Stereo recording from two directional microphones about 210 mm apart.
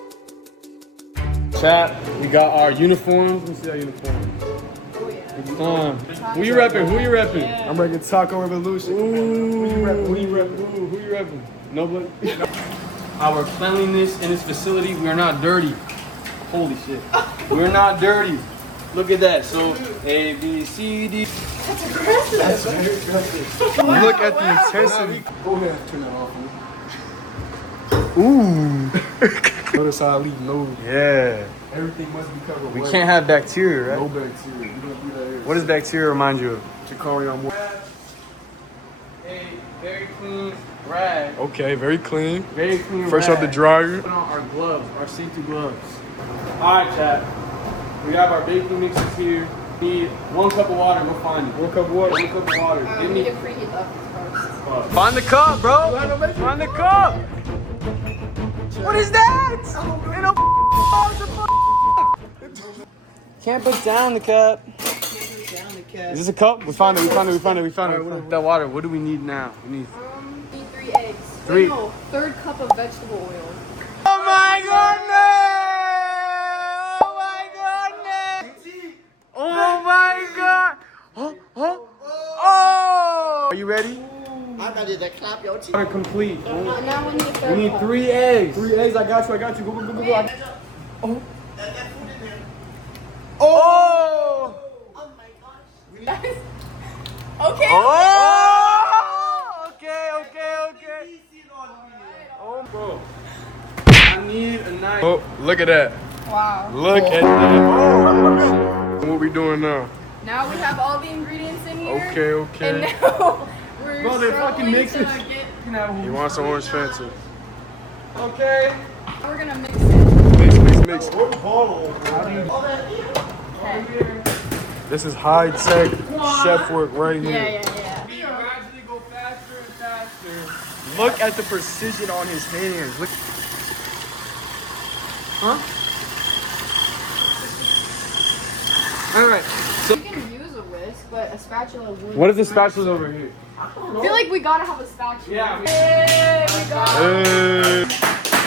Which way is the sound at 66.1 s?
40° right (ahead or behind).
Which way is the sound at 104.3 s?
50° right (ahead or behind).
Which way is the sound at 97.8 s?
5° right (ahead or behind).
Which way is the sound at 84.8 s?
20° right (ahead or behind).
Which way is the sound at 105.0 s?
5° right (ahead or behind).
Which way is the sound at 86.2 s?
Centre (ahead or behind).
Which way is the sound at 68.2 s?
5° right (ahead or behind).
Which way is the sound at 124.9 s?
10° right (ahead or behind).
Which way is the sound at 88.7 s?
15° right (ahead or behind).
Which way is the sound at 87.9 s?
5° right (ahead or behind).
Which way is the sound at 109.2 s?
5° right (ahead or behind).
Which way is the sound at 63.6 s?
30° right (ahead or behind).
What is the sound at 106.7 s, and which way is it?
Speech, 5° right (ahead or behind).